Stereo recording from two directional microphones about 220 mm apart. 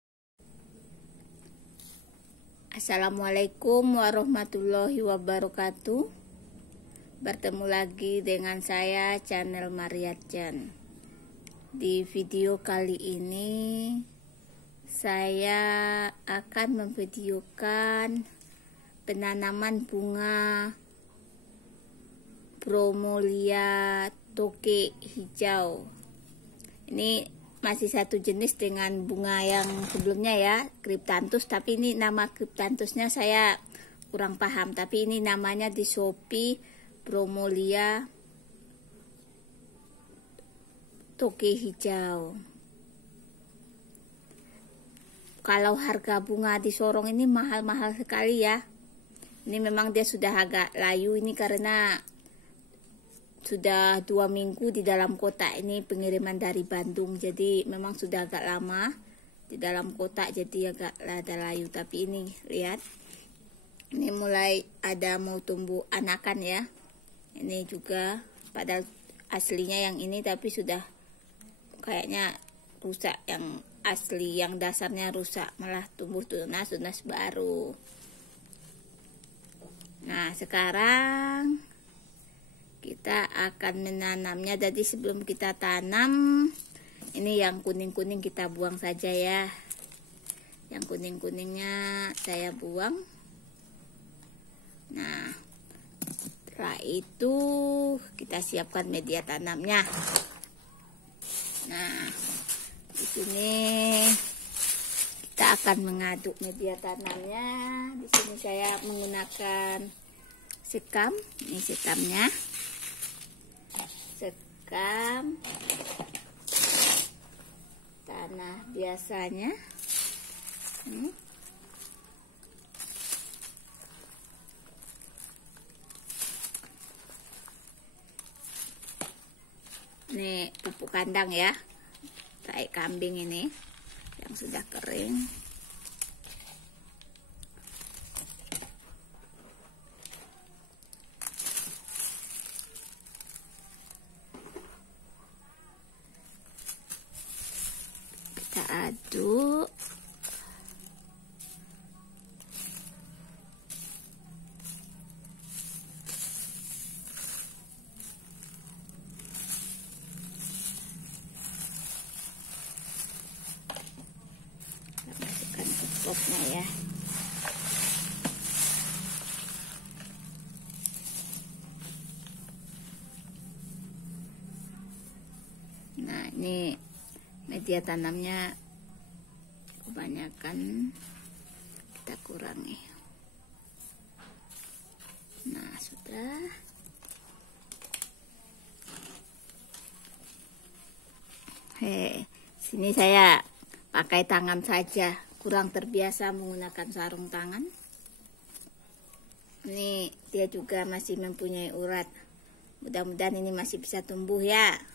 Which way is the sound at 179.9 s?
45° left (ahead or behind).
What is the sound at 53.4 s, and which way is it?
A woman's voice, 35° left (ahead or behind).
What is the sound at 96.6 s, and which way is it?
Speech, 35° left (ahead or behind).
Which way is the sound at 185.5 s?
45° left (ahead or behind).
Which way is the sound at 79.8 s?
40° left (ahead or behind).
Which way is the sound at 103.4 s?
45° left (ahead or behind).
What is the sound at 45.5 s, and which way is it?
A woman's voice, 35° left (ahead or behind).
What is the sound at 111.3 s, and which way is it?
Sizzle, centre (ahead or behind).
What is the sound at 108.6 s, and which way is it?
Speech, 25° left (ahead or behind).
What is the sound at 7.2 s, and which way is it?
Speech, 35° left (ahead or behind).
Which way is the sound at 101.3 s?
25° left (ahead or behind).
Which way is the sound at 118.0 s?
40° left (ahead or behind).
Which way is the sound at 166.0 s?
40° left (ahead or behind).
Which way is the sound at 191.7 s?
45° left (ahead or behind).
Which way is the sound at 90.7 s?
40° left (ahead or behind).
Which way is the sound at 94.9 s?
40° left (ahead or behind).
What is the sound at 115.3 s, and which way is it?
Crumpling, 20° left (ahead or behind).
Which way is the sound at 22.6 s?
35° left (ahead or behind).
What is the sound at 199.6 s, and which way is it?
Speech, 40° left (ahead or behind).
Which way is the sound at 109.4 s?
40° left (ahead or behind).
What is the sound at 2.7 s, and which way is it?
Speech, 40° left (ahead or behind).